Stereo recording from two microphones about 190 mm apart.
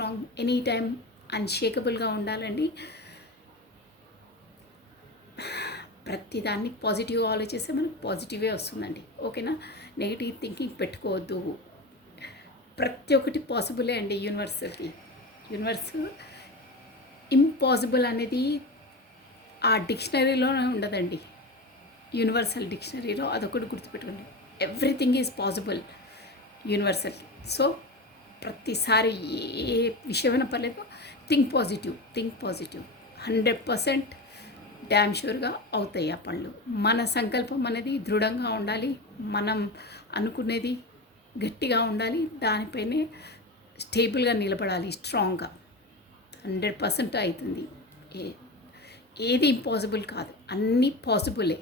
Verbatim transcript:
Strong, any time అన్షేకబుల్గా ఉండాలండి. ప్రతిదాన్ని పాజిటివ్గా ఆలోచిస్తే మనకు పాజిటివే వస్తుందండి. ఓకేనా, నెగిటివ్ థింకింగ్ పెట్టుకోవద్దు. ప్రతి ఒక్కటి పాసిబులే అండి యూనివర్స్కి. యూనివర్స్ ఇంపాసిబుల్ అనేది ఆ డిక్షనరీలోనే ఉండదండి, యూనివర్సల్ డిక్షనరీలో. అదొకటి గుర్తుపెట్టుకోండి, everything is possible universal. So ప్రతిసారి ఏ విషయమైనా పర్లేదు, think positive, think positive. Hundred percent damn షూర్గా అవుతాయి ఆ పనులు. మన సంకల్పం అనేది దృఢంగా ఉండాలి, మనం అనుకునేది గట్టిగా ఉండాలి, దానిపైనే స్టేబుల్గా నిలబడాలి, స్ట్రాంగ్గా. హండ్రెడ్ పర్సెంట్ అవుతుంది. ఏ ఏది ఇంపాసిబుల్ కాదు, అన్నీ పాసిబులే.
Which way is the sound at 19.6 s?
60° left (ahead or behind).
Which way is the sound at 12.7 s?
60° left (ahead or behind).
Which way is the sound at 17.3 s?
60° left (ahead or behind).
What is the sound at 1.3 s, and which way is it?
Speech, 60° left (ahead or behind).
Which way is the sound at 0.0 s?
60° left (ahead or behind).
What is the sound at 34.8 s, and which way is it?
A woman's voice, 60° left (ahead or behind).